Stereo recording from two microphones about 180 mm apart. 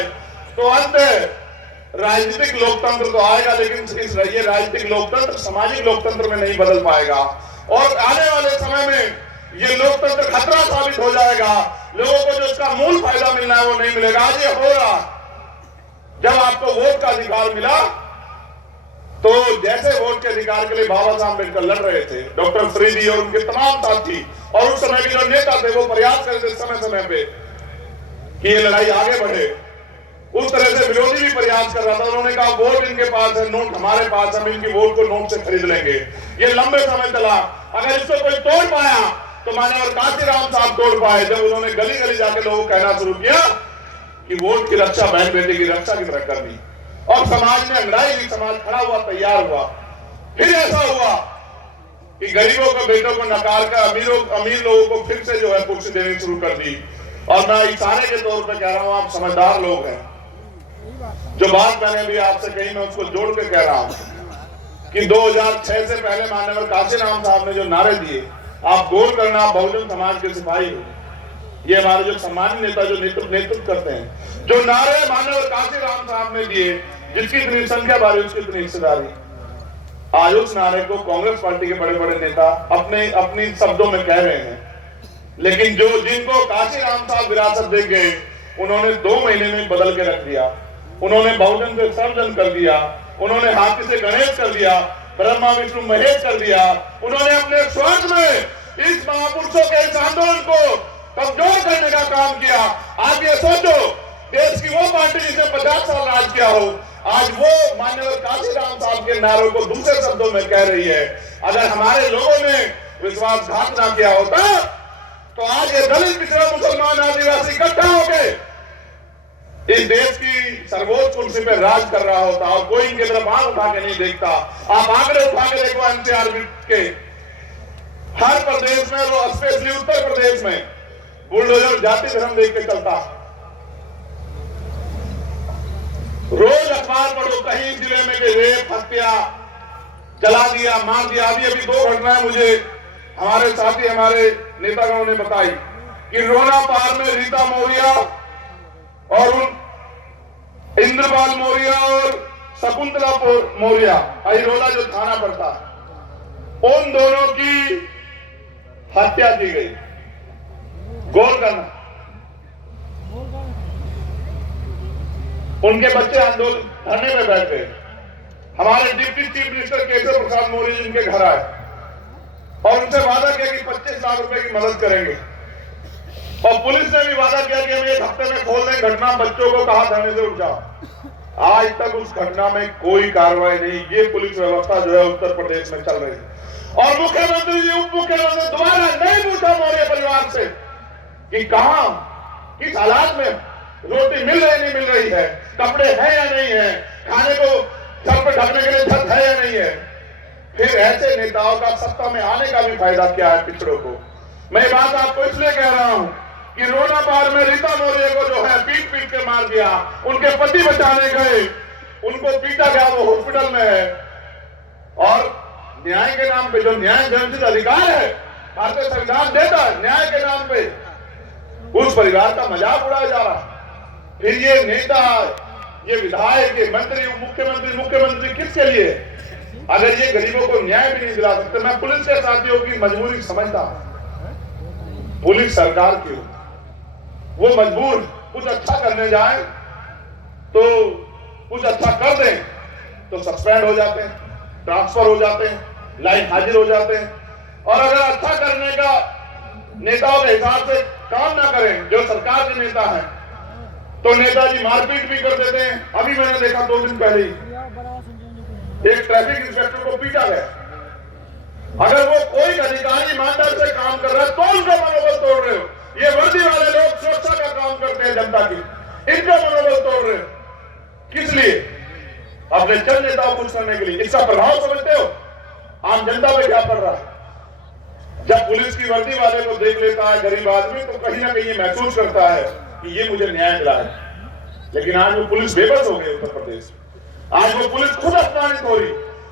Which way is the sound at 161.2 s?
45° right (ahead or behind).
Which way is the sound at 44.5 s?
45° right (ahead or behind).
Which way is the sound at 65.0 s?
45° right (ahead or behind).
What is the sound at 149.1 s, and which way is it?
A man's voice, 45° right (ahead or behind).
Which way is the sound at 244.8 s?
45° right (ahead or behind).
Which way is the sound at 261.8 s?
45° right (ahead or behind).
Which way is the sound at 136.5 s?
45° right (ahead or behind).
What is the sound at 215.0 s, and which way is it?
A man's voice, 45° right (ahead or behind).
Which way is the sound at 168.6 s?
50° right (ahead or behind).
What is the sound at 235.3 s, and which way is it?
A man's voice, 45° right (ahead or behind).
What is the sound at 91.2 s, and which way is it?
A man's voice, 45° right (ahead or behind).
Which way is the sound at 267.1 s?
45° right (ahead or behind).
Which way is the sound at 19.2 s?
45° right (ahead or behind).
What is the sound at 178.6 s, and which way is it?
A man's voice, 40° right (ahead or behind).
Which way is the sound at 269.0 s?
45° right (ahead or behind).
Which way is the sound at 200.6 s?
50° right (ahead or behind).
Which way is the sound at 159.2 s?
45° right (ahead or behind).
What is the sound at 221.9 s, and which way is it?
A man's voice, 45° right (ahead or behind).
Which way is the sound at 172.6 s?
35° right (ahead or behind).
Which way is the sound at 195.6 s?
35° right (ahead or behind).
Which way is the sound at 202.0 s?
45° right (ahead or behind).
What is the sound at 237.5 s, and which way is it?
A man's voice, 45° right (ahead or behind).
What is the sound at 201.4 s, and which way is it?
A man's voice, 35° right (ahead or behind).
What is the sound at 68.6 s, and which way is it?
A man's voice, 30° right (ahead or behind).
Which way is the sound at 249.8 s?
40° right (ahead or behind).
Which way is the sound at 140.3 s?
45° right (ahead or behind).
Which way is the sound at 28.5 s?
45° right (ahead or behind).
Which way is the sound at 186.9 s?
50° right (ahead or behind).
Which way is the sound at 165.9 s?
50° right (ahead or behind).